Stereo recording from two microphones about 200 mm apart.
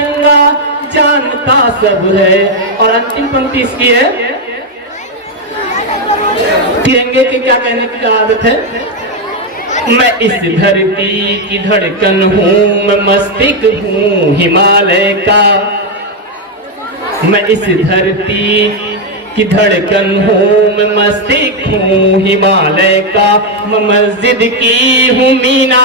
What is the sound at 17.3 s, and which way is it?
Mantra, 60° right (ahead or behind).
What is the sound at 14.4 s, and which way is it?
Mantra, 55° right (ahead or behind).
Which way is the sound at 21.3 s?
60° right (ahead or behind).